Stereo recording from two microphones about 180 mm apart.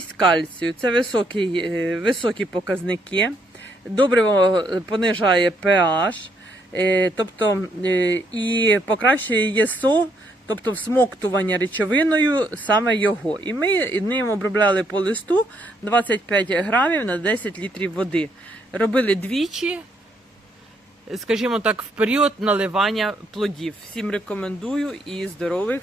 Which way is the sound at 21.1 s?
Centre (ahead or behind).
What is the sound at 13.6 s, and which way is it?
Speech, 10° left (ahead or behind).